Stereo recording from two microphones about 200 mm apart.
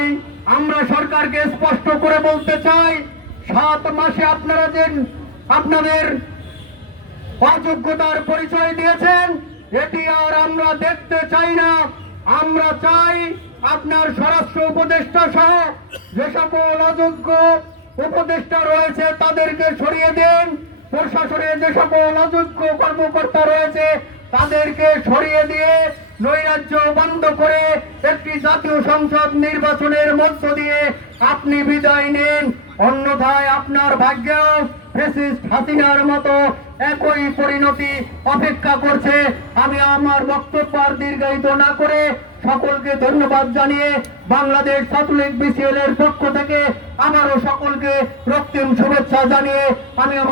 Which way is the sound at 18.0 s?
55° right (ahead or behind).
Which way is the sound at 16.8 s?
55° right (ahead or behind).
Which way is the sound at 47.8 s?
50° right (ahead or behind).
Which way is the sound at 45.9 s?
55° right (ahead or behind).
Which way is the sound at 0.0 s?
55° right (ahead or behind).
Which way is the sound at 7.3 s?
55° right (ahead or behind).